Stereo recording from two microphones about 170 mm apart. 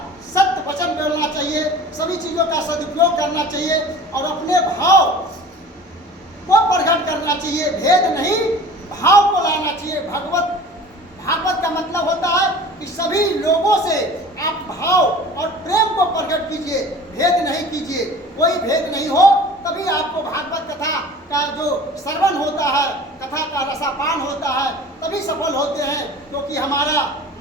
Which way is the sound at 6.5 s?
20° left (ahead or behind).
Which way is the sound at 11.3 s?
15° left (ahead or behind).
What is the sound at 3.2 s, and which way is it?
A man's voice, 20° left (ahead or behind).